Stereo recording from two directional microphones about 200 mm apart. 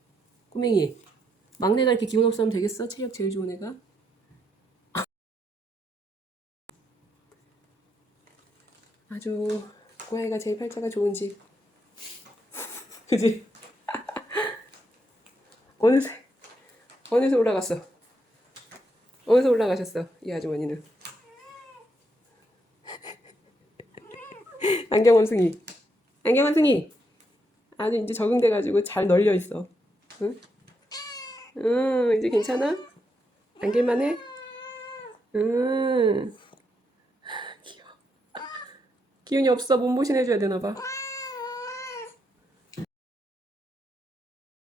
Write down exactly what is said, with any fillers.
꼬맹이, 막내가 이렇게 기운 없으면 되겠어? 체력 제일 좋은 애가? 아주 고양이가 제일 팔자가 좋은 집. 그지? 어느새 어느새 올라갔어. 어느새 올라가셨어 이 아주머니는. 안경원숭이, 안경원숭이 아주 이제 적응돼가지고 잘 널려 있어. 응? 응, 이제 괜찮아? 안길만해? 응. 귀여워. 기운이 없어. 몸보신 해줘야 되나봐.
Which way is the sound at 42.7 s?
15° left (ahead or behind).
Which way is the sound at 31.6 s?
5° left (ahead or behind).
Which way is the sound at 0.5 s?
20° left (ahead or behind).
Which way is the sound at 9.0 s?
15° left (ahead or behind).